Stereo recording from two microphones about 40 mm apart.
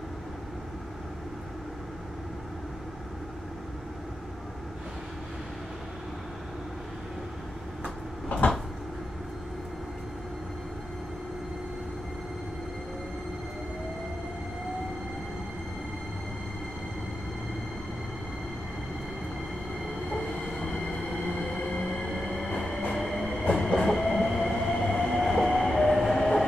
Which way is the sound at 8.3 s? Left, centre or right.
Left.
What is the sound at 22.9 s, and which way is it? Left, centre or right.
Train, centre.